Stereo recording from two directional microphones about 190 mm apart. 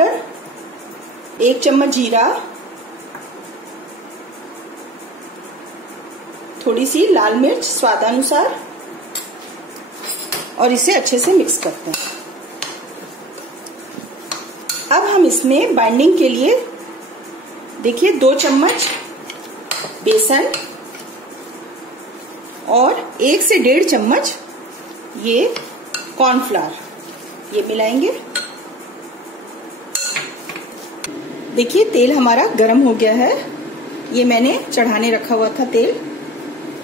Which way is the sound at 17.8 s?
40° right (ahead or behind).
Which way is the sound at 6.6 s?
35° right (ahead or behind).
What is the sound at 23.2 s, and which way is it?
A woman's voice, 45° right (ahead or behind).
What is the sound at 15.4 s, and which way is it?
A woman's voice, 35° right (ahead or behind).